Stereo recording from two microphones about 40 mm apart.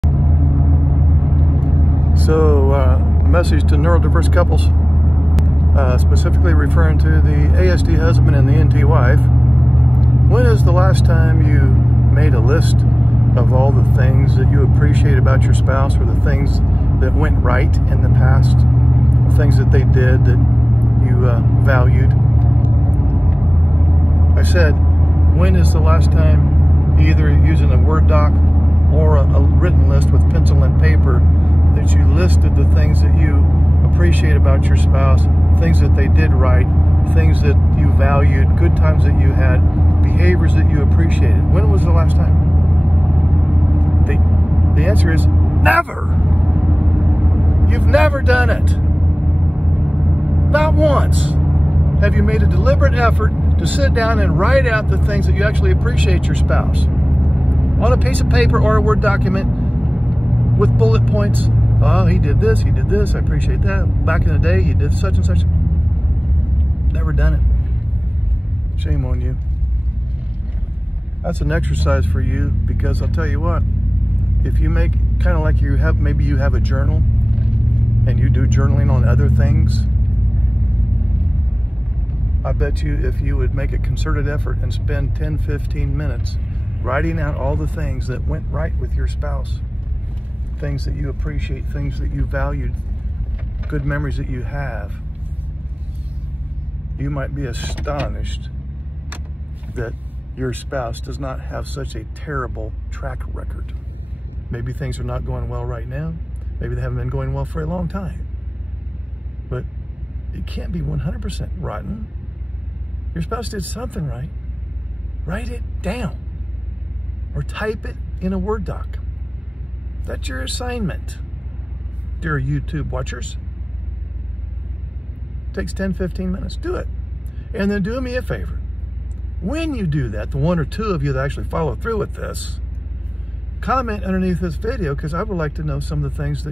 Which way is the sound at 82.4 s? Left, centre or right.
Right.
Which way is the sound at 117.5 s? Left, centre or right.
Right.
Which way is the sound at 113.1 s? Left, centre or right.
Right.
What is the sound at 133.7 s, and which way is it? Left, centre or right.
Speech, right.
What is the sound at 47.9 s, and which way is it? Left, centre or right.
Speech, right.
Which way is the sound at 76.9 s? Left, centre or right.
Right.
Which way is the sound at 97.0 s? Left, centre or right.
Right.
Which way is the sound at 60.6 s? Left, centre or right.
Right.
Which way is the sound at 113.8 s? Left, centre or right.
Right.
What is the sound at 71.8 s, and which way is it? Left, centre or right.
Speech, right.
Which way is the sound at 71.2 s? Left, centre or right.
Right.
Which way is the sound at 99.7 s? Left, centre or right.
Right.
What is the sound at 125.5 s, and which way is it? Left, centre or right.
Speech, right.